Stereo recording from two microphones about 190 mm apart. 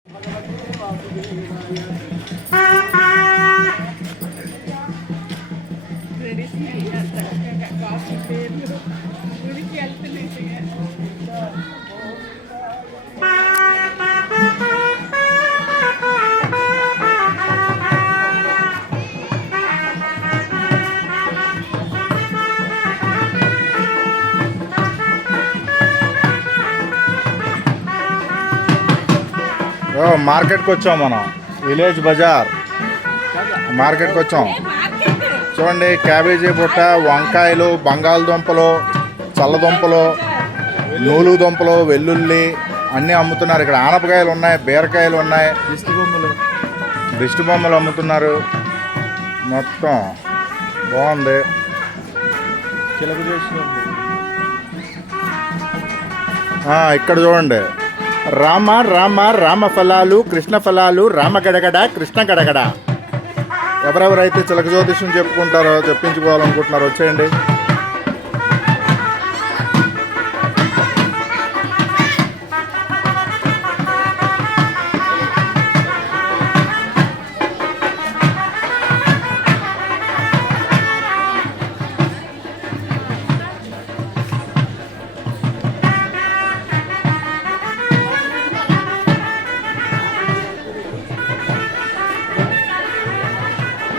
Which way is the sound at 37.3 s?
20° right (ahead or behind).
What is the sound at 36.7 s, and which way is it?
Speech, centre (ahead or behind).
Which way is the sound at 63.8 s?
10° right (ahead or behind).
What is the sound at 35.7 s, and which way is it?
Speech, 15° right (ahead or behind).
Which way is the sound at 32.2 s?
20° right (ahead or behind).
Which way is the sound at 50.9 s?
Centre (ahead or behind).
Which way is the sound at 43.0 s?
10° right (ahead or behind).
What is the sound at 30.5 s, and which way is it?
Speech, 5° right (ahead or behind).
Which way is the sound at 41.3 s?
30° right (ahead or behind).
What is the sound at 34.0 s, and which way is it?
Speech, 5° right (ahead or behind).